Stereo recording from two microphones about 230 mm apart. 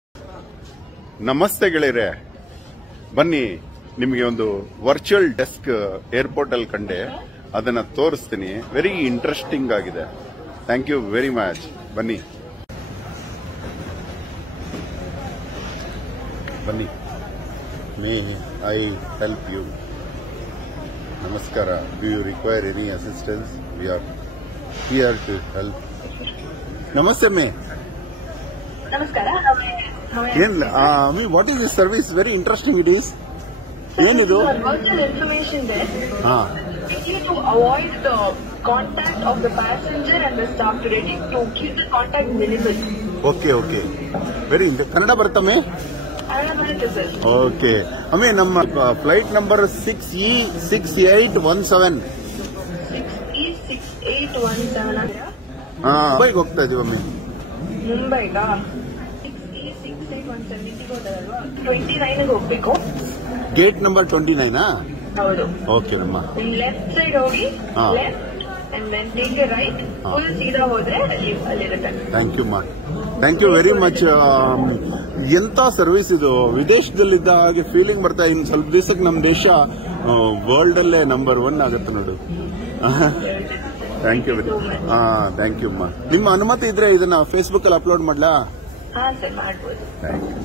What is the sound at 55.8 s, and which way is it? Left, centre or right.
A man's voice, centre.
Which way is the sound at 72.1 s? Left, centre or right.
Right.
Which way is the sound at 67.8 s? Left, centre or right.
Right.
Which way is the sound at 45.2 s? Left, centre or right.
Right.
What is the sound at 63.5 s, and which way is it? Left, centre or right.
Speech, right.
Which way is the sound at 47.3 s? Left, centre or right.
Right.